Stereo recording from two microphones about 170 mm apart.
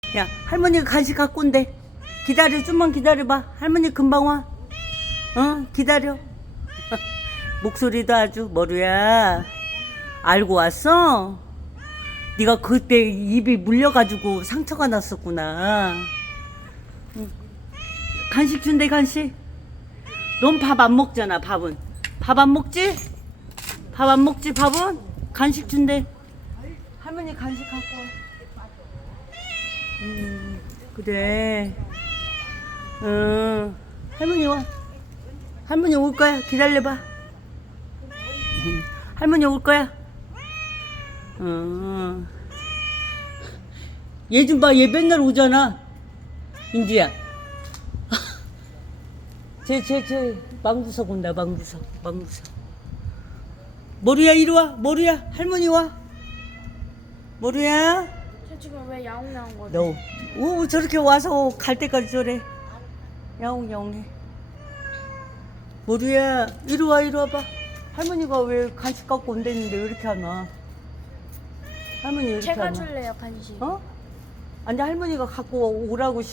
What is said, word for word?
야, 할머니가 간식 갖고 온대. 기다려, 좀만 기다려봐. 할머니 금방 와. 어, 기다려. 목소리도 아주 머루야. 알고 왔어? 네가 그때 입이 물려가지고 상처가 났었구나. 간식 준대, 간식. 넌 밥 안 먹잖아, 밥은. 밥 안 먹지? 밥 안 먹지, 밥은? 간식 준대. 할머니 간식 갖고 와. 음, 그래. 어, 할머니 와. 할머니 올 거야. 기다려봐. 음, 할머니 올 거야. 어. 얘 좀 봐. 얘 맨날 오잖아. 인지야. 쟤, 쟤, 쟤. 망구석 온다. 망구석. 망구석. 머루야, 이리 와. 머루야. 할머니 와. 머루야. 쟤 지금 왜 야옹야옹 거지? 너. 오, 저렇게 와서 갈 때까지 저래. 야옹야옹해. 머루야, 이리 와, 이리 와봐. 할머니가 왜 간식 갖고 온다는데 왜 이렇게 안 와? 할머니 왜 이렇게 안 와? 제가 줄래요, 간식. 어? 아니, 할머니가 갖고 오라고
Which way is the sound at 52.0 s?
Centre (ahead or behind).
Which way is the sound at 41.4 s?
20° left (ahead or behind).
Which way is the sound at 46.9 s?
30° left (ahead or behind).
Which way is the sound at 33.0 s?
15° left (ahead or behind).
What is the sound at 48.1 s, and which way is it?
Cough, 30° left (ahead or behind).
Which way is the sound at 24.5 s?
5° right (ahead or behind).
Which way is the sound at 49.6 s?
25° left (ahead or behind).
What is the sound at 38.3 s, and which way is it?
Speech, 10° left (ahead or behind).